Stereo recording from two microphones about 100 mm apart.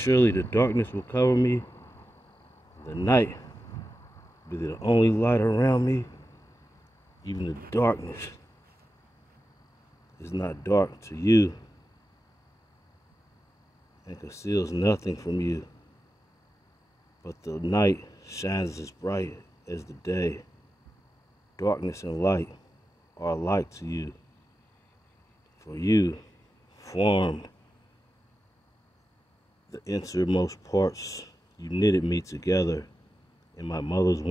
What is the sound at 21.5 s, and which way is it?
Speech, 35° left (ahead or behind).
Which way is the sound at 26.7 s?
35° left (ahead or behind).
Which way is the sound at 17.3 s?
30° left (ahead or behind).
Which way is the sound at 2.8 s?
30° left (ahead or behind).